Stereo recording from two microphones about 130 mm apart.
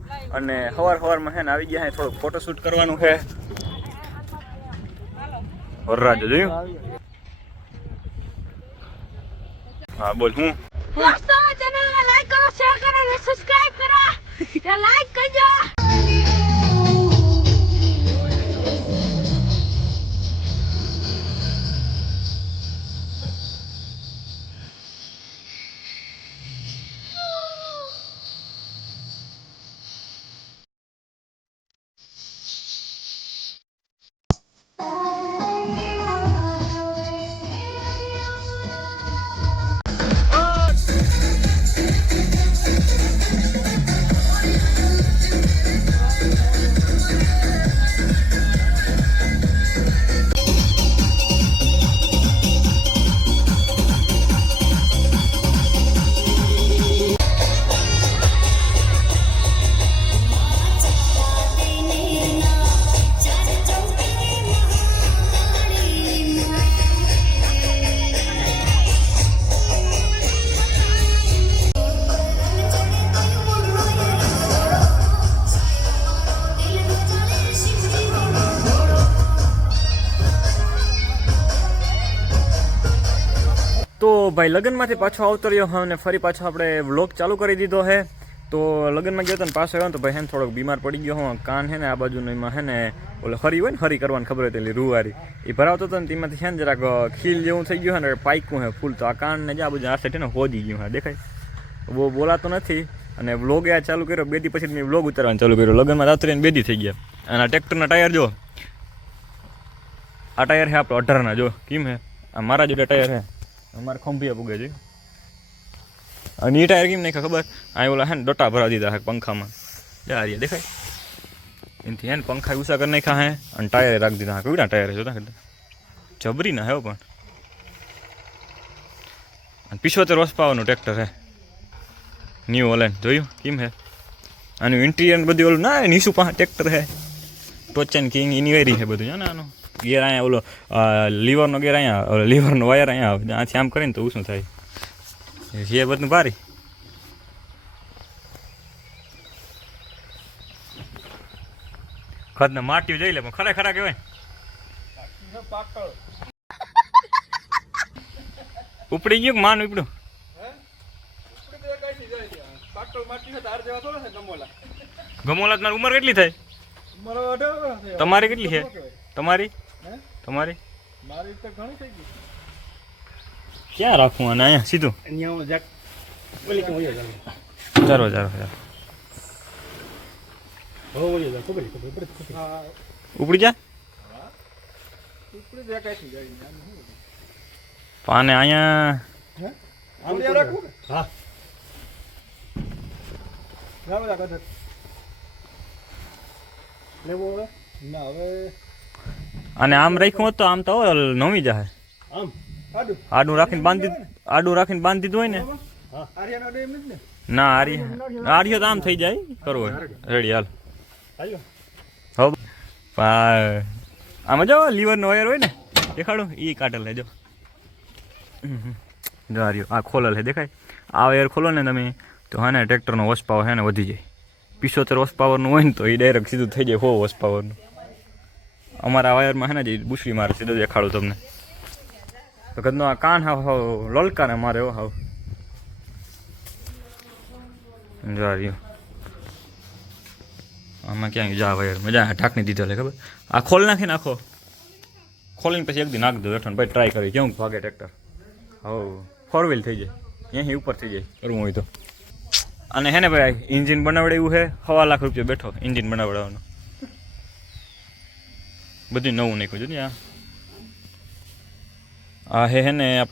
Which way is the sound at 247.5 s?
20° right (ahead or behind).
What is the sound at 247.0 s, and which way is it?
Speech, 30° right (ahead or behind).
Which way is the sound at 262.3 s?
5° right (ahead or behind).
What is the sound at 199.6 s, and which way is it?
Speech, 15° right (ahead or behind).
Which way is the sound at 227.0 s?
25° right (ahead or behind).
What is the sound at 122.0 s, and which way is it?
Speech, 20° right (ahead or behind).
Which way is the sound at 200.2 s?
5° left (ahead or behind).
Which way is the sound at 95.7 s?
15° right (ahead or behind).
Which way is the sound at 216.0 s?
10° right (ahead or behind).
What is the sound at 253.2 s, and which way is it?
Speech, 25° right (ahead or behind).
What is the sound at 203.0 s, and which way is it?
A man's voice, 20° right (ahead or behind).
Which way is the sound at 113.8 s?
30° right (ahead or behind).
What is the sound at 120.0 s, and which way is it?
Speech, centre (ahead or behind).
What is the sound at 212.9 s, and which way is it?
Speech, 15° right (ahead or behind).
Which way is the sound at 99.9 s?
Centre (ahead or behind).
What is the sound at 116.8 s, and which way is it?
A man's voice, 10° right (ahead or behind).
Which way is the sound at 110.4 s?
10° right (ahead or behind).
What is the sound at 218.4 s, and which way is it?
Speech, 25° right (ahead or behind).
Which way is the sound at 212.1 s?
20° right (ahead or behind).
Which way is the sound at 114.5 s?
10° right (ahead or behind).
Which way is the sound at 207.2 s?
15° right (ahead or behind).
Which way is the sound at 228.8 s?
20° right (ahead or behind).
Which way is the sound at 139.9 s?
5° left (ahead or behind).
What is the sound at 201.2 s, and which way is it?
Speech, 15° right (ahead or behind).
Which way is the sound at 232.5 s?
20° right (ahead or behind).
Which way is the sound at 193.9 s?
65° right (ahead or behind).